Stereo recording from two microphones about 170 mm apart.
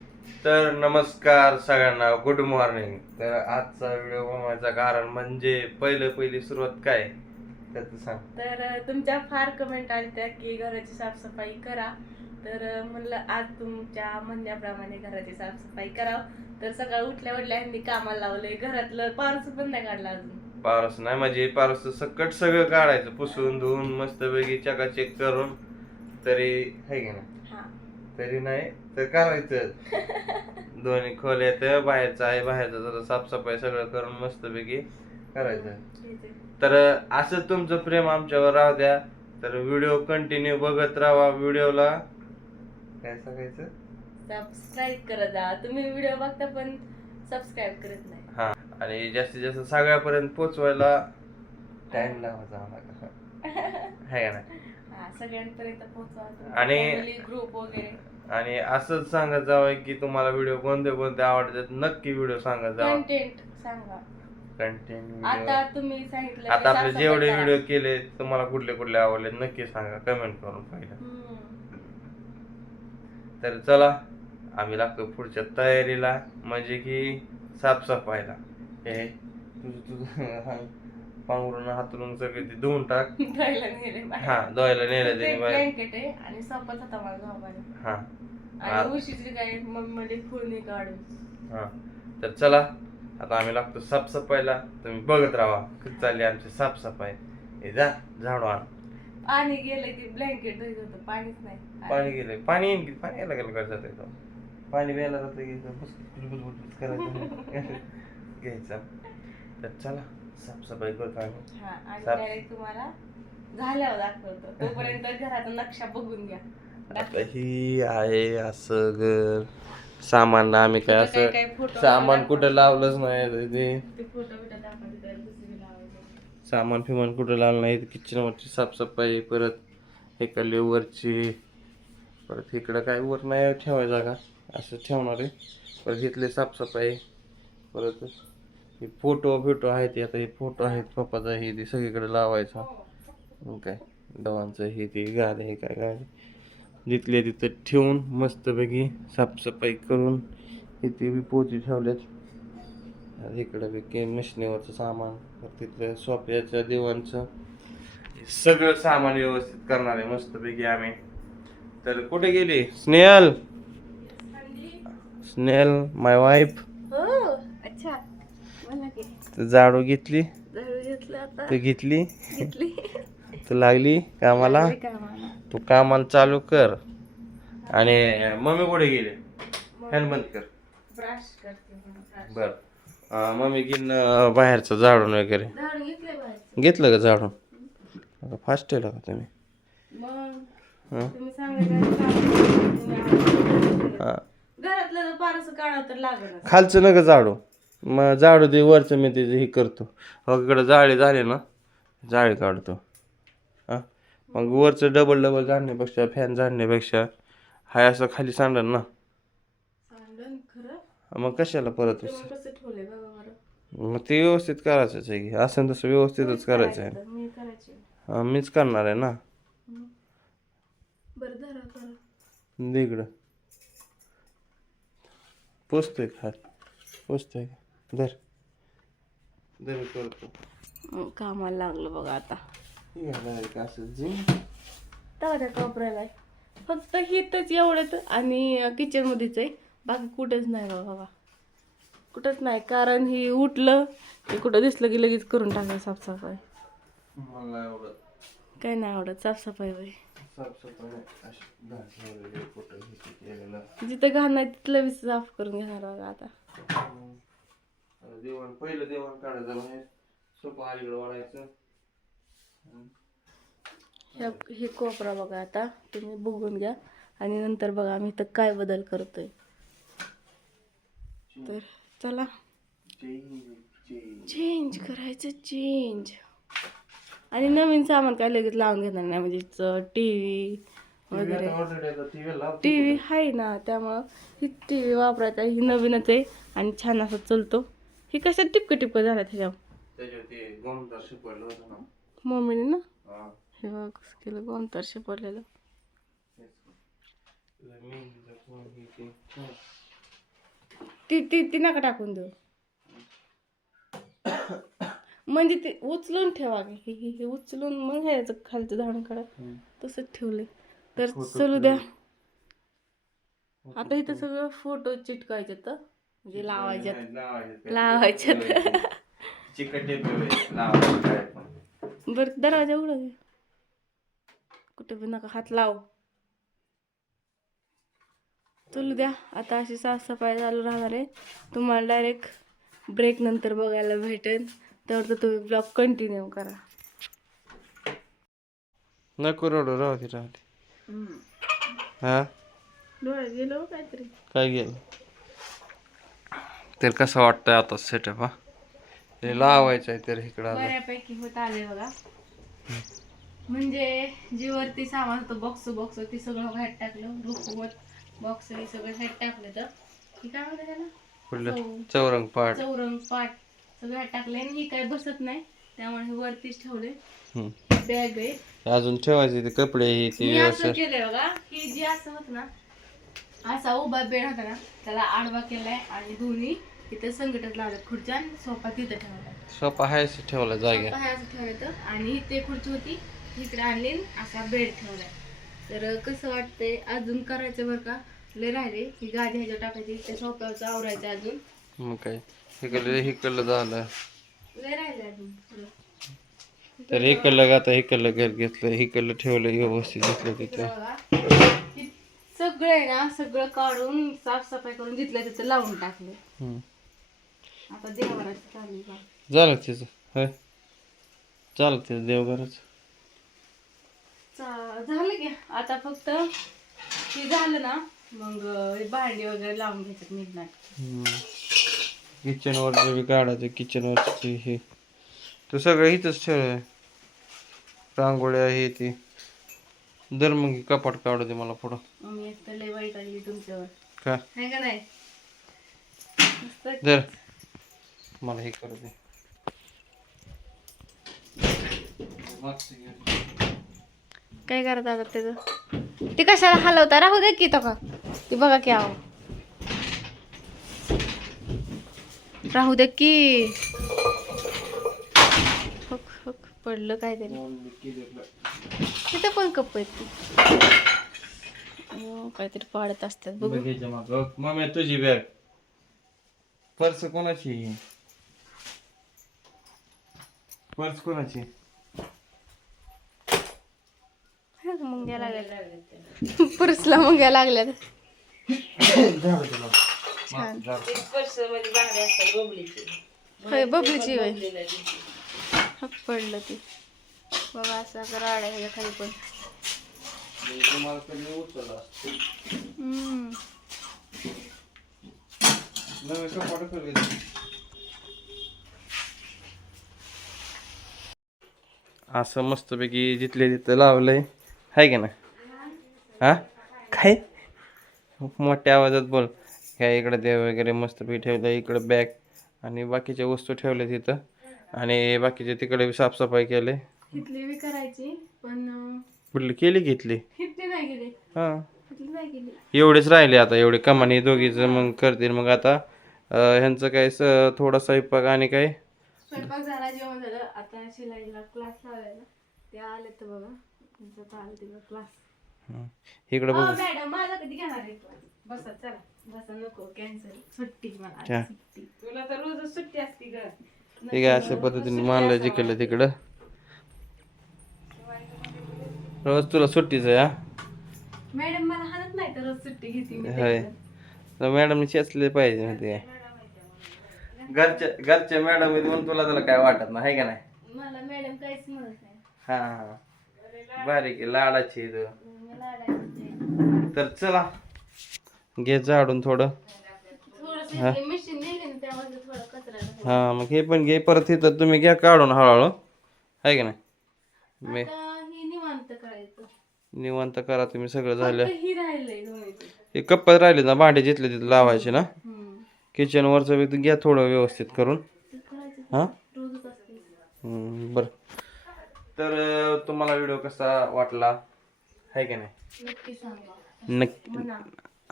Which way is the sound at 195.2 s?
5° left (ahead or behind).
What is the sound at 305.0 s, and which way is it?
A woman's voice, 45° right (ahead or behind).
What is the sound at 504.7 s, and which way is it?
Speech, 5° right (ahead or behind).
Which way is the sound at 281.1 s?
55° right (ahead or behind).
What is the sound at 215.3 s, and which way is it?
Speech, 20° right (ahead or behind).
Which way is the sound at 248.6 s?
45° right (ahead or behind).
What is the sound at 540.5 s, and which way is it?
Speech, 5° right (ahead or behind).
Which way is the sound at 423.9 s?
40° right (ahead or behind).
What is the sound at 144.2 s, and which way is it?
Speech, 45° right (ahead or behind).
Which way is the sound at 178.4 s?
5° right (ahead or behind).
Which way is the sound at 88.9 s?
20° right (ahead or behind).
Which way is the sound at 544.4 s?
10° left (ahead or behind).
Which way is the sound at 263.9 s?
25° right (ahead or behind).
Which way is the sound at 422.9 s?
50° right (ahead or behind).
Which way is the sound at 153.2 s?
40° right (ahead or behind).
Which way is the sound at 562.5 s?
10° right (ahead or behind).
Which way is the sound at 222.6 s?
20° right (ahead or behind).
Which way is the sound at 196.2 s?
15° right (ahead or behind).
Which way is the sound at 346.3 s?
5° right (ahead or behind).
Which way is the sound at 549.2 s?
10° right (ahead or behind).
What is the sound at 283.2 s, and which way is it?
Speech, 35° right (ahead or behind).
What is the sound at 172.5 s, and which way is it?
Speech, 5° right (ahead or behind).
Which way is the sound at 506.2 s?
10° right (ahead or behind).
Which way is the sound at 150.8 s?
20° right (ahead or behind).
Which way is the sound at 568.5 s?
Centre (ahead or behind).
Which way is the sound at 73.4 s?
5° right (ahead or behind).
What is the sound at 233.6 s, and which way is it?
A woman's voice, 35° right (ahead or behind).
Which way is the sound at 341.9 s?
25° right (ahead or behind).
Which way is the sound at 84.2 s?
Centre (ahead or behind).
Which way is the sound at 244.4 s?
30° right (ahead or behind).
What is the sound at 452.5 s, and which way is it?
A woman's voice, 15° right (ahead or behind).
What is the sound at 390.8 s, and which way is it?
Speech, 80° right.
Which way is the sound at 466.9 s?
75° right (ahead or behind).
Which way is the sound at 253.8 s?
35° right (ahead or behind).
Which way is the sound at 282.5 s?
55° right (ahead or behind).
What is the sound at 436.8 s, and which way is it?
Speech, 5° right (ahead or behind).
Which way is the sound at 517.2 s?
15° right (ahead or behind).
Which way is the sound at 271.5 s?
40° right (ahead or behind).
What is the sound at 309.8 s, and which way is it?
Speech, 50° right (ahead or behind).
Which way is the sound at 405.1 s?
30° right (ahead or behind).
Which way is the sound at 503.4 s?
15° right (ahead or behind).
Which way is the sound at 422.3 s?
25° right (ahead or behind).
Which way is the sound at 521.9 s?
5° right (ahead or behind).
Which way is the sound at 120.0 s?
5° right (ahead or behind).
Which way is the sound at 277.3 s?
45° right (ahead or behind).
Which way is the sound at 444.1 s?
Centre (ahead or behind).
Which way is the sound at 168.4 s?
5° right (ahead or behind).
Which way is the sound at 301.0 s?
45° right (ahead or behind).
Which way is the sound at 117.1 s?
50° right (ahead or behind).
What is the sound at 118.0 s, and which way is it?
A man's voice, 10° right (ahead or behind).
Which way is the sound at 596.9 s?
Centre (ahead or behind).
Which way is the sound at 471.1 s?
20° right (ahead or behind).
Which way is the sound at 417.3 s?
25° right (ahead or behind).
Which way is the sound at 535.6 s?
Centre (ahead or behind).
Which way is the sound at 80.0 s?
15° right (ahead or behind).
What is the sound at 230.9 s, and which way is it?
Speech, 50° right (ahead or behind).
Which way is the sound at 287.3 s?
35° right (ahead or behind).